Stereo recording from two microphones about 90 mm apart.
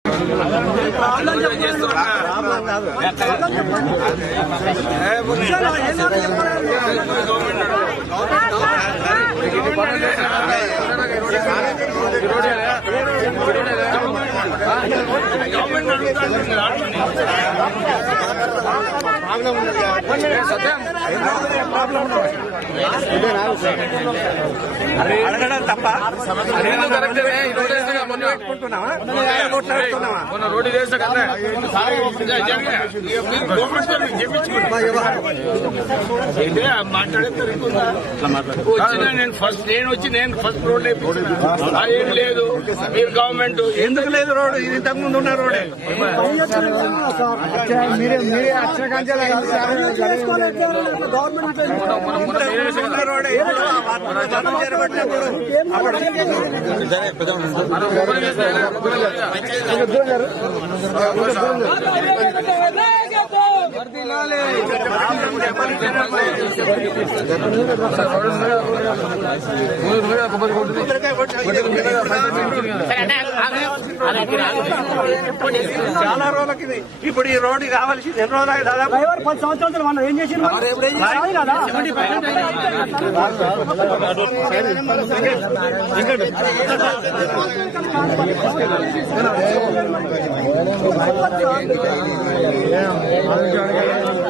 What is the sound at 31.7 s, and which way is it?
A man's voice, 20° left (ahead or behind).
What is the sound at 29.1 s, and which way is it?
Speech, 25° left (ahead or behind).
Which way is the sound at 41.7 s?
15° left (ahead or behind).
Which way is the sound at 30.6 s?
Centre (ahead or behind).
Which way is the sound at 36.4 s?
15° left (ahead or behind).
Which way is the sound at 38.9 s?
15° left (ahead or behind).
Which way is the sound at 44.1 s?
5° right (ahead or behind).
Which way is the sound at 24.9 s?
10° right (ahead or behind).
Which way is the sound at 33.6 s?
20° left (ahead or behind).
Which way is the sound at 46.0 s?
20° left (ahead or behind).